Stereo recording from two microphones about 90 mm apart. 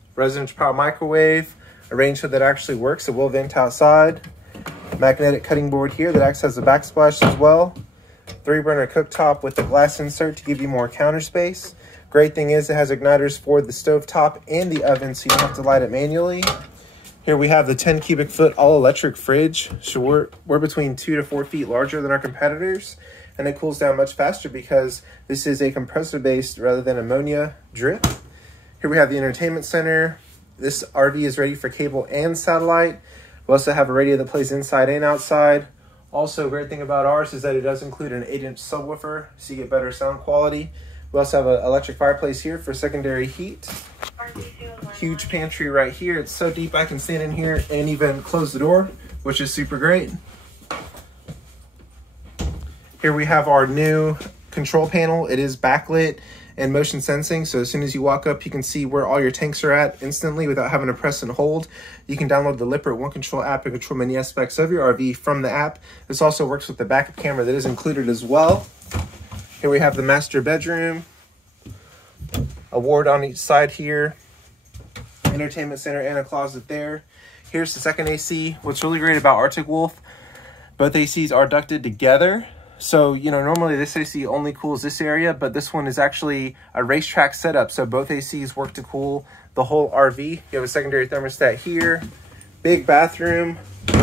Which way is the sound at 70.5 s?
15° right (ahead or behind).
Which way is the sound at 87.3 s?
30° right (ahead or behind).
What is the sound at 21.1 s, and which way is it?
Speech, 5° left (ahead or behind).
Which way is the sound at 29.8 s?
45° right (ahead or behind).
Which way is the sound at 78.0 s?
35° left (ahead or behind).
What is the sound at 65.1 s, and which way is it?
Speech, 10° right (ahead or behind).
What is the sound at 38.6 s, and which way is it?
Speech, 25° right (ahead or behind).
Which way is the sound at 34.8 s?
35° right (ahead or behind).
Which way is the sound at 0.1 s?
45° left (ahead or behind).